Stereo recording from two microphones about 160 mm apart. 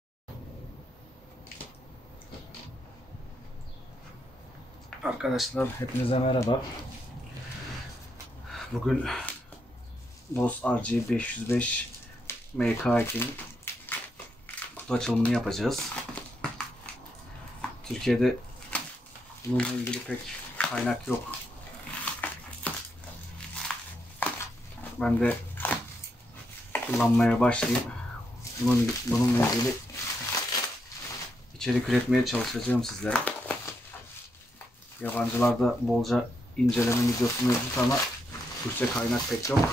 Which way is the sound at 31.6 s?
Centre (ahead or behind).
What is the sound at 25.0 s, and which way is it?
Speech, 5° left (ahead or behind).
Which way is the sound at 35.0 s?
10° left (ahead or behind).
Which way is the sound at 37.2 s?
20° left (ahead or behind).